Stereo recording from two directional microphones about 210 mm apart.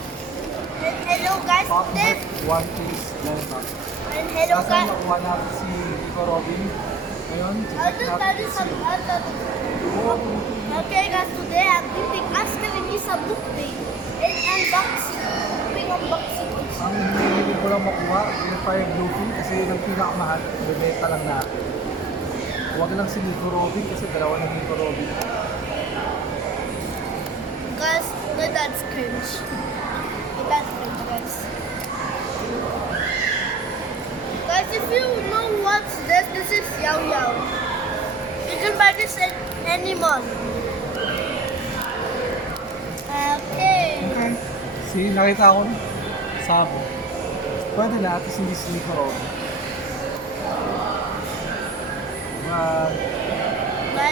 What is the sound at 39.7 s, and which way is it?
Speech, centre (ahead or behind).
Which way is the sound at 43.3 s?
5° right (ahead or behind).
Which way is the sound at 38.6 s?
Centre (ahead or behind).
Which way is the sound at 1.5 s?
Centre (ahead or behind).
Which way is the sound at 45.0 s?
45° left (ahead or behind).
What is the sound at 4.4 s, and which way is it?
A child's voice, 5° left (ahead or behind).